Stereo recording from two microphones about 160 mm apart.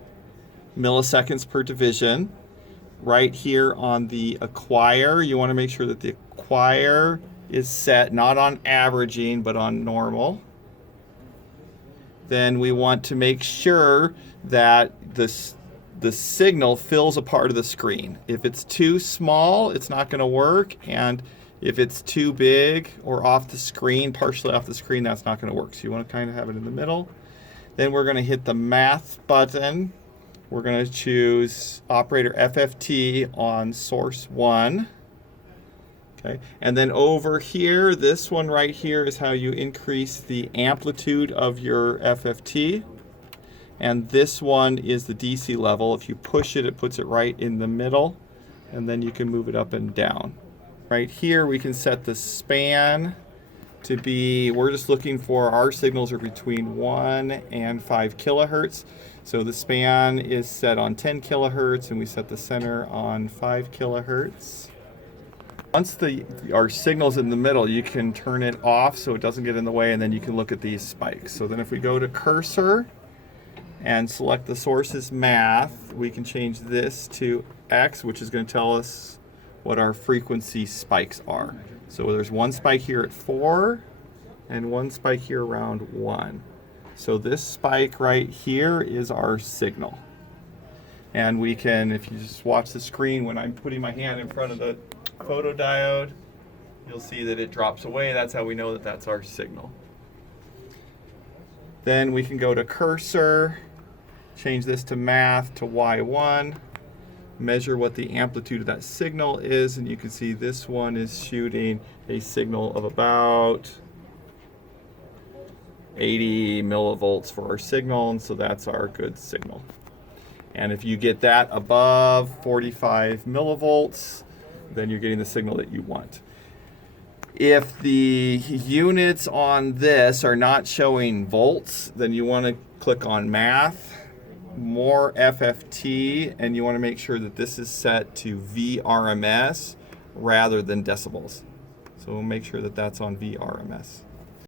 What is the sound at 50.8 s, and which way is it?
Speech, 60° left (ahead or behind).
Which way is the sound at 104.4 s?
65° left (ahead or behind).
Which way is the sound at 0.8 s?
35° left (ahead or behind).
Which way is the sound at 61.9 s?
50° left (ahead or behind).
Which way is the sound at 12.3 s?
55° left (ahead or behind).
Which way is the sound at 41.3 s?
35° left (ahead or behind).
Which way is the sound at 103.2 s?
60° left (ahead or behind).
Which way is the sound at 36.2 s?
45° left (ahead or behind).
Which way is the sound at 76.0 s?
45° left (ahead or behind).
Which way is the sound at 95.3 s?
40° left (ahead or behind).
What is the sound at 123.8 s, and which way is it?
Speech, 50° left (ahead or behind).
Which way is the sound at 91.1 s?
50° left (ahead or behind).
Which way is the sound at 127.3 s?
50° left (ahead or behind).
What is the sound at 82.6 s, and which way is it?
Speech, 45° left (ahead or behind).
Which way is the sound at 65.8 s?
55° left (ahead or behind).